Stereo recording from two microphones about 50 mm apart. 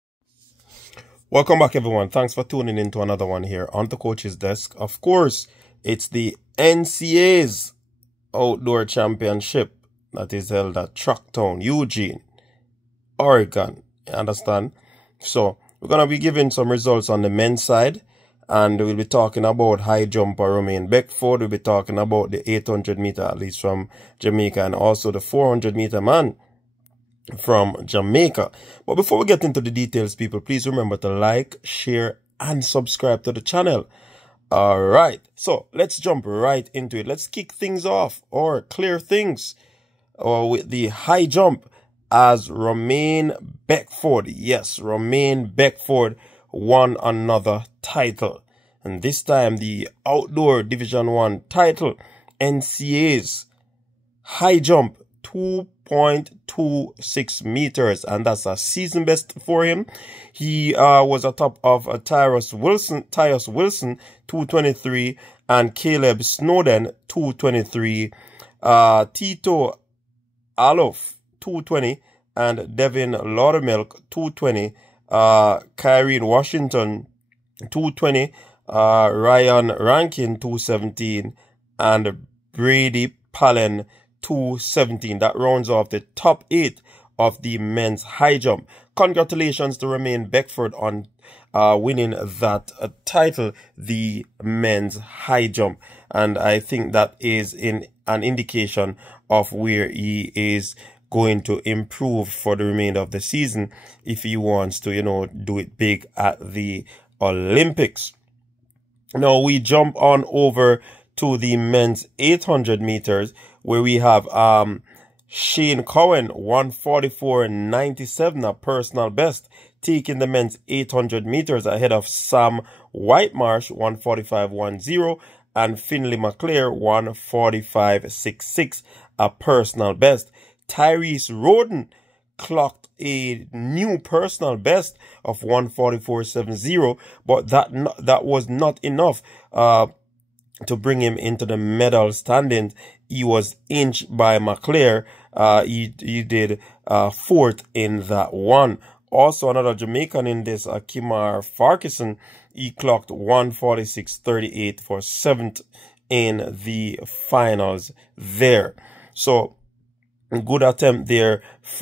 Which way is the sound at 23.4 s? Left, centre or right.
Right.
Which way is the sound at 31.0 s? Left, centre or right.
Right.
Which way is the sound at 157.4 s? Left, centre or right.
Right.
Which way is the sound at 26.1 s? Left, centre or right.
Centre.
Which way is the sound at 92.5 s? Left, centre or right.
Centre.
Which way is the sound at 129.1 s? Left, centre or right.
Right.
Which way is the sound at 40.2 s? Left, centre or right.
Centre.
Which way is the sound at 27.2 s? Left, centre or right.
Right.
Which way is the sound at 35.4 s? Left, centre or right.
Right.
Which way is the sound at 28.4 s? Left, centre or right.
Centre.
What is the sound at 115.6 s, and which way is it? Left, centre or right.
Speech, right.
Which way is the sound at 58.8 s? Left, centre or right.
Right.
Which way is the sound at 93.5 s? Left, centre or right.
Right.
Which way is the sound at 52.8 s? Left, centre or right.
Right.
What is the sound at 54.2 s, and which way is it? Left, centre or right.
Speech, right.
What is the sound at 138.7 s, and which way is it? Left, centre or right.
Speech, right.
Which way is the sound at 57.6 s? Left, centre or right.
Centre.